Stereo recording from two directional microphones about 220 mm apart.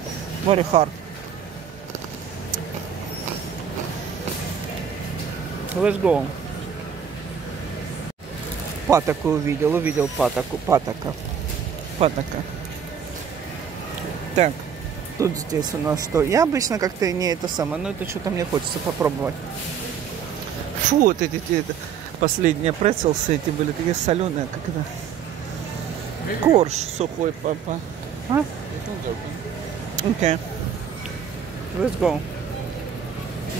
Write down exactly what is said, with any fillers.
very hard. Let's go. Патоку увидел, увидел патоку, патока, патока. Так, тут здесь у нас что? Я обычно как-то не это самое, но это что-то мне хочется попробовать. Фу, вот эти, эти последние прецелсы, эти были такие соленые, как это. Корж сухой, папа. А? Окей. Okay. Let's go.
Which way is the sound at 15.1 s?
15° right (ahead or behind).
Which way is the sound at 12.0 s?
25° right (ahead or behind).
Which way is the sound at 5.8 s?
5° right (ahead or behind).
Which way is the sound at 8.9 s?
10° right (ahead or behind).